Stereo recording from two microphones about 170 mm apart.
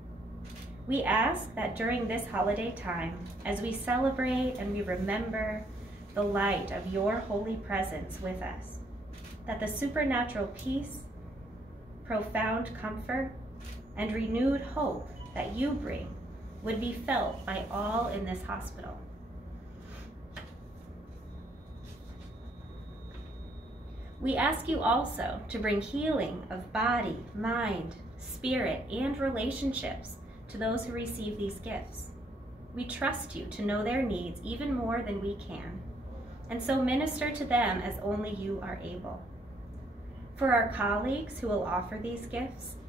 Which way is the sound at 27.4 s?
5° right (ahead or behind).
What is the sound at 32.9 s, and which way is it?
A woman's voice, 10° right (ahead or behind).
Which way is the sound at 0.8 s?
10° right (ahead or behind).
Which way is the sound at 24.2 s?
10° right (ahead or behind).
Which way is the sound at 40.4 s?
10° right (ahead or behind).